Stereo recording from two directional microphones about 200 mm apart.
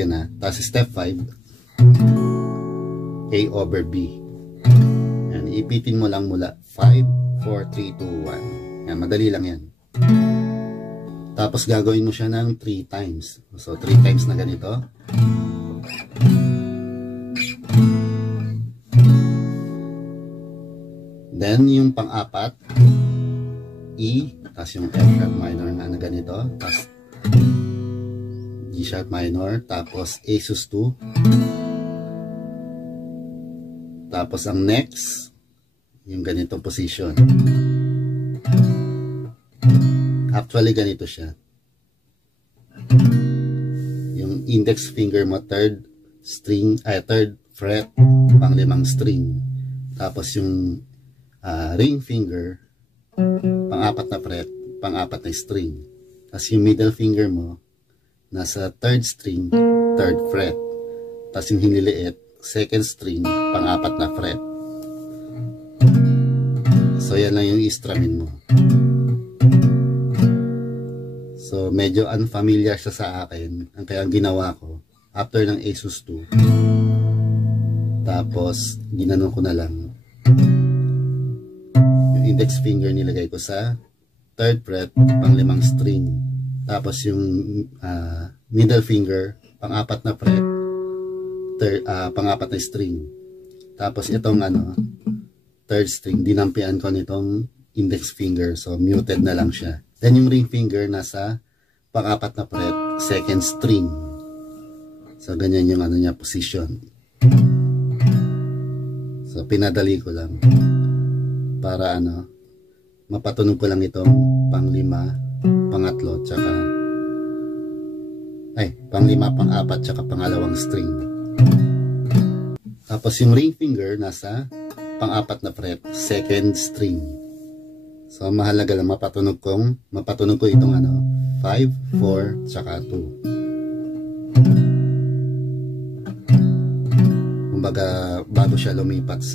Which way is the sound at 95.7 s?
Centre (ahead or behind).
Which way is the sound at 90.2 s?
20° left (ahead or behind).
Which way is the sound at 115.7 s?
Centre (ahead or behind).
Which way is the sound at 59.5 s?
20° left (ahead or behind).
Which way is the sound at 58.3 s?
Centre (ahead or behind).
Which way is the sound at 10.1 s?
20° left (ahead or behind).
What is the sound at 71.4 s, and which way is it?
Speech, centre (ahead or behind).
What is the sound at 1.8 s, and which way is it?
Music, 15° left (ahead or behind).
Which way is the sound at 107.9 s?
20° left (ahead or behind).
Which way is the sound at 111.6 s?
Centre (ahead or behind).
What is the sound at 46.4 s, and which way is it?
Speech, 5° right (ahead or behind).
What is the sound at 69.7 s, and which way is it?
Guitar, 20° left (ahead or behind).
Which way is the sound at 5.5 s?
5° right (ahead or behind).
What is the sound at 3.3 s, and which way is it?
Speech, 5° right (ahead or behind).